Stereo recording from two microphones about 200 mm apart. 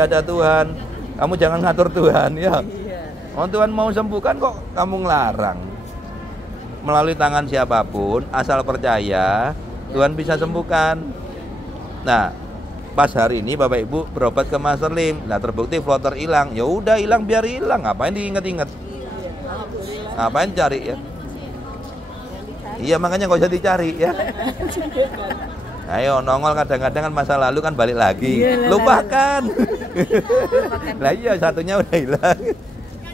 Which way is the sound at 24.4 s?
20° right (ahead or behind).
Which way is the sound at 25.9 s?
Centre (ahead or behind).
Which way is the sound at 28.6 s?
Centre (ahead or behind).